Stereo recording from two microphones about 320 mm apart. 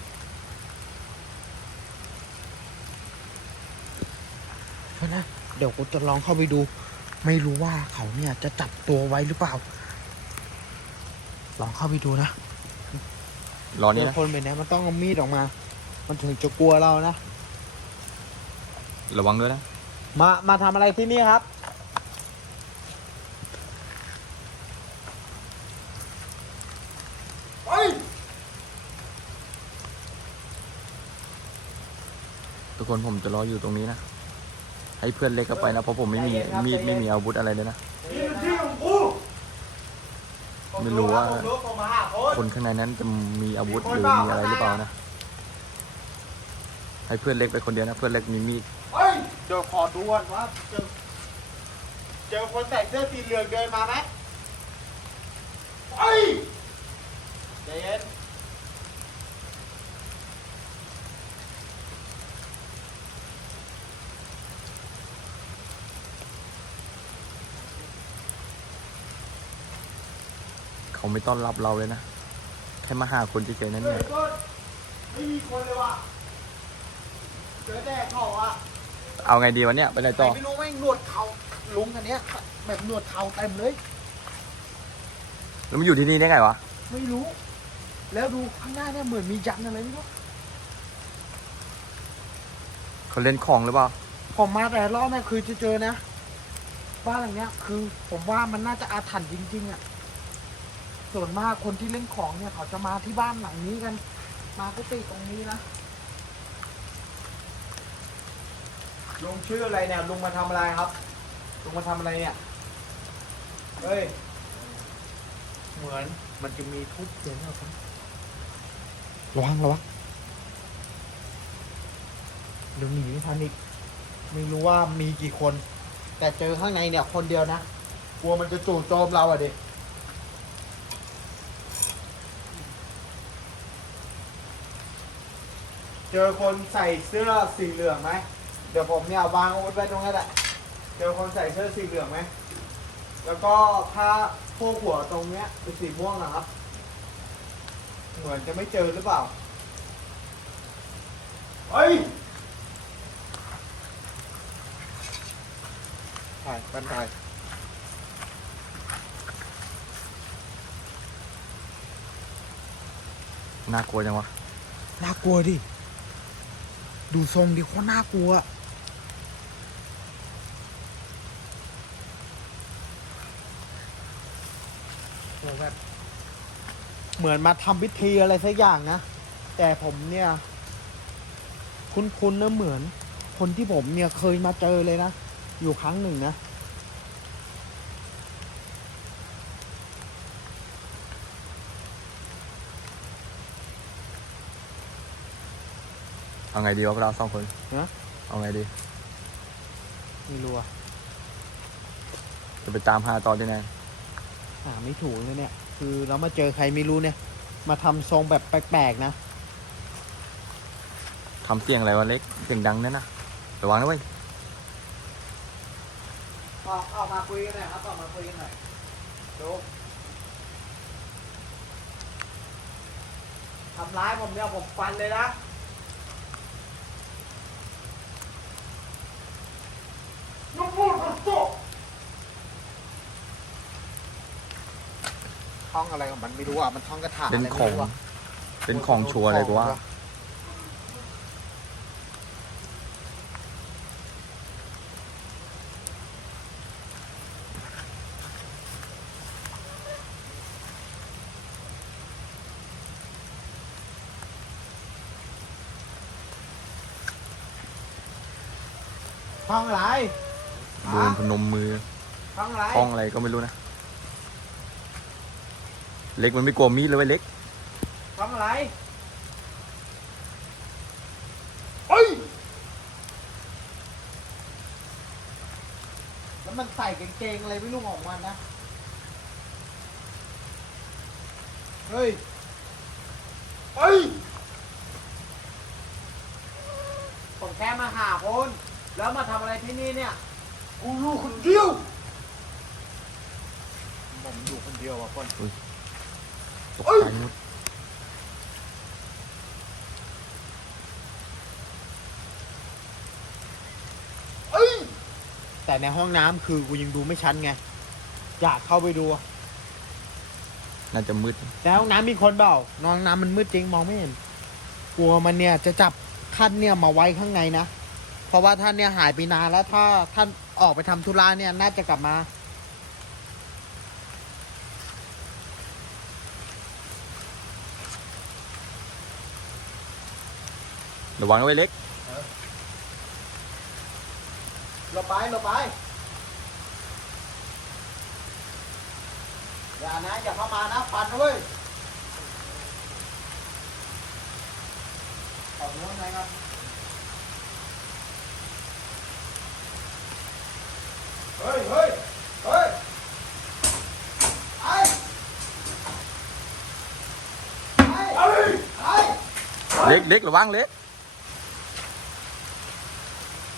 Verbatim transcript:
เพราะนะเดี๋ยวกูจะลองเข้าไปดูไม่รู้ว่าเขาเนี่ยจะจับตัวไว้หรือเปล่าลองเข้าไปดูนะรอนี่นะคนแบบนี้มันต้องเอามีดออกมามันถึงจะกลัวเรานะระวังด้วยนะมามาทำอะไรที่นี่ครับทุกคนผมจะรออยู่ตรงนี้นะให้เพื่อนเล็กเข้าไปนะเพราะผมไม่มีมีดไม่มีอาวุธอะไรเลยนะไม่รู้ว่าคนข้างในนั้นจะมีอาวุธหรือมีอะไรหรือเปล่านะให้เพื่อนเล็กไปคนเดียวนะเพื่อนเล็กมีมีดเดี๋ยวขอดูว่าเจอเจอคนใส่เสื้อสีเหลืองเดินมาไหมไอ้ใจเย็นเขาไม่ต้อนรับเราเลยนะแค่มาหาคนเฉยๆนั่นเนี่ยไม่มีคนเลยว่ะเจอแดกเขาอ่ะเอาไงดีวะเนี่ยไปไหนต่อไม่รู้แม่งหนวดเขาลุงอันเนี้ยแบบหนวดเขาเต็มเลยแล้วมันอยู่ที่นี่ได้ไงวะไม่รู้แล้วดูข้างหน้าเนี่ยเหมือนมียันอะไรไม่รู้เขาเล่นของหรือเปล่าผมมาแต่รอบนี่คือจะเจอนะบ้านหลังเนี้ยคือผมว่ามันน่าจะอาถรรพ์จริงๆอ่ะส่วนมากคนที่เล่นของเนี่ยเขาจะมาที่บ้านหลังนี้กันมากุฏิตรงนี้นะลุงชื่ออะไรเนี่ยลุงมาทำอะไรครับลุงมาทำอะไรเนี่ยเฮ้ยเหมือนมันจะมีทุบเสียงครับระวังระวังเดี๋ยวหนีไม่ทันอีกไม่รู้ว่ามีกี่คนแต่เจอข้างในเนี่ยคนเดียวนะกลัวมันจะจู่โจมเราอ่ะดิเจอคนใส่เสื้อสีเหลืองไหมเดี๋ยวผมเนี่ยวางอาวุธไว้ตรงนั้นแหละเจอคนใส่เสื้อสีเหลืองไหมแล้วก็ผ้าพวกหัวตรงเนี้ยเป็นสีม่วงนะครับเหมือนจะไม่เจอหรือเปล่าเฮ้ยถ่ายบันไดน่ากลัวจังวะน่ากลัวดิดูทรงดิโคตรน่ากลัวโหแบบเหมือนมาทำพิธีอะไรสักอย่างนะแต่ผมเนี่ยคุ้นๆนะเหมือนคนที่ผมเนี่ยเคยมาเจอเลยนะอยู่ครั้งหนึ่งนะ เอาไงดีวะพวกเราสองคนนะเอาไงดีไม่รู้อะจะไปตามหาตอนที่ไหนหาไม่ถูกเลยเนี่ยคือเรามาเจอใครไม่รู้เนี่ยมาทำทรงแบบแปลกๆนะทำเสียงอะไรวะเล็กเสียงดังนั่นนะระวังนะเว้ยออกออกมาคุยกันหน่อยครับออกมาคุยกันหน่อยดูทำร้ายผมเนี่ยผมฟันเลยนะน้องพูดมันโตท่องอะไรของมันไม่รู้อ่ะมันท่องกระถางเป็นของเป็นของชัวร์เลยกูว่าท่องอะไรดูพนมมือท่องอะไรท่องอะไรก็ไม่รู้นะเล็กมันไม่กลัวมีดเลยเว้ยเล็กท่องอะไรเฮ้ยแล้วมันใส่กางเกงอะไรไม่รู้ของมันนะเฮ้ยเฮ้ยผมแค่มาหาคนแล้วมาทำอะไรที่นี่เนี่ยกูอยู่คนเดียวผมอยู่คนเดียวอ่ะคนตกใจหมดแต่ในห้องน้ำคือกูยังดูไม่ชัดไงอยากเข้าไปดูน่าจะมืดแต่ห้องน้ำมีคนเปล่านอนน้ำมันมืดจริงมองไม่เห็นกลัวมันเนี่ยจะจับท่านเนี่ยมาไว้ข้างในนะเพราะว่าท่านเนี่ยหายไปนานแล้วถ้าท่านออกไปทำธุระเนี่ยน่าจะกลับมาระวังไว้เล็กหลบไปหลบไปอย่านะอย่าเข้ามานะฟันนะเว้ยขอบคุณนะครับเฮ้ยเฮ้ยเฮ้ยไอ้ไอ้ไอ้เล็กเล็กระวังเล็ก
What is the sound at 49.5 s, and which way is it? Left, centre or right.
Speech, centre.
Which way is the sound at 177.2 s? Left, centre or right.
Left.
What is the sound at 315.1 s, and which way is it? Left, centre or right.
Speech, left.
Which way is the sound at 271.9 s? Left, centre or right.
Centre.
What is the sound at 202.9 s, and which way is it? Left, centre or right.
Speech, centre.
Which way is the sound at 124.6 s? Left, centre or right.
Left.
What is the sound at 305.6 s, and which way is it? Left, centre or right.
Speech, left.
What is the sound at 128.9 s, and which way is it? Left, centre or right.
Speech, centre.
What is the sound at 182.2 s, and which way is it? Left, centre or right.
Speech, left.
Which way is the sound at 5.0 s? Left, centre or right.
Centre.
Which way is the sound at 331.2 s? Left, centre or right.
Centre.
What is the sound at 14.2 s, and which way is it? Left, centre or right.
Speech, left.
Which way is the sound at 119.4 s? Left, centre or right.
Left.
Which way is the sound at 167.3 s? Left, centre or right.
Left.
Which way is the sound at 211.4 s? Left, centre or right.
Centre.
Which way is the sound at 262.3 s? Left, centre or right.
Centre.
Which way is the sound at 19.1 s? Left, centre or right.
Centre.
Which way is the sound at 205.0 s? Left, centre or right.
Left.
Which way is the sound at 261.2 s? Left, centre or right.
Centre.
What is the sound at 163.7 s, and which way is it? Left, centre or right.
Speech, centre.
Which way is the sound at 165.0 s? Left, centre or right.
Left.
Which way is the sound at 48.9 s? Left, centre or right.
Centre.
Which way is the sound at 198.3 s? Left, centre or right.
Centre.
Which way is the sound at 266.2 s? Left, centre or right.
Centre.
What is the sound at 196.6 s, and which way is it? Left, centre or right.
Speech, centre.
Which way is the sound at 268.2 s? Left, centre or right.
Centre.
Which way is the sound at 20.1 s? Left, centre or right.
Left.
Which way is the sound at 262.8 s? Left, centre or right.
Centre.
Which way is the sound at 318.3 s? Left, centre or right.
Left.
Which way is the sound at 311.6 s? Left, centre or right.
Left.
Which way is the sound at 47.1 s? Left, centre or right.
Centre.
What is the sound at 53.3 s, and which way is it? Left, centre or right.
Speech, centre.